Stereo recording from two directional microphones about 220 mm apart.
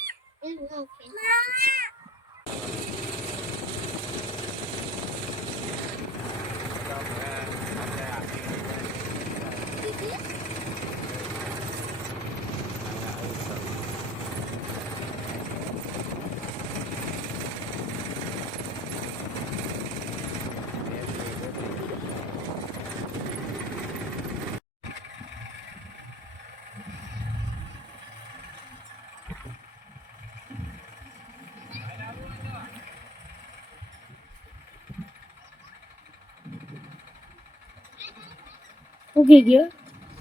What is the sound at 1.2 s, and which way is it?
Speech, 40° right (ahead or behind).